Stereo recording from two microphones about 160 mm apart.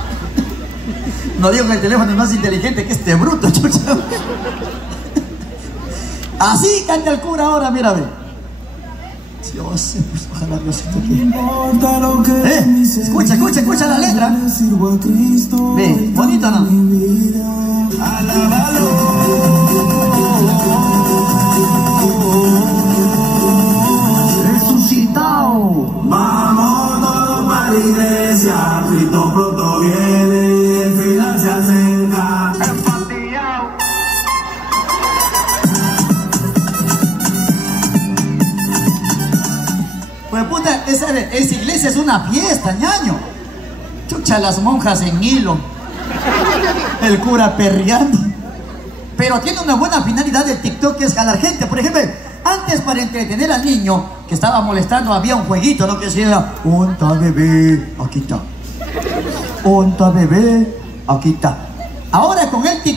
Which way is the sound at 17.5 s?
30° right (ahead or behind).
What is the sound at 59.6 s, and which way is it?
A woman's voice, 5° right (ahead or behind).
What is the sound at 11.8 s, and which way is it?
Speech, 5° right (ahead or behind).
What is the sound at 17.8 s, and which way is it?
Speech, 5° right (ahead or behind).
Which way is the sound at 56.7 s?
25° right (ahead or behind).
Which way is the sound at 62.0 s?
5° right (ahead or behind).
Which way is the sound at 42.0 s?
5° right (ahead or behind).